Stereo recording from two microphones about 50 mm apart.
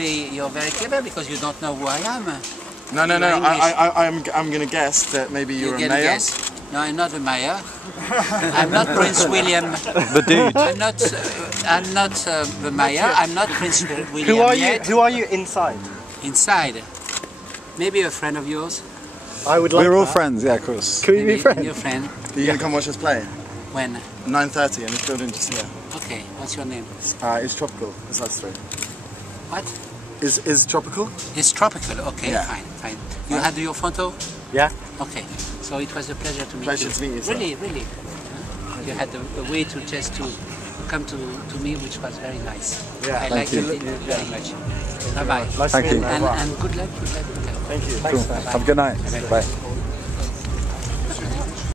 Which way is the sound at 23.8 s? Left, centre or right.
Centre.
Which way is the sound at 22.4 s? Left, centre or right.
Centre.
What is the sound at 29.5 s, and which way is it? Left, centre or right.
Speech, right.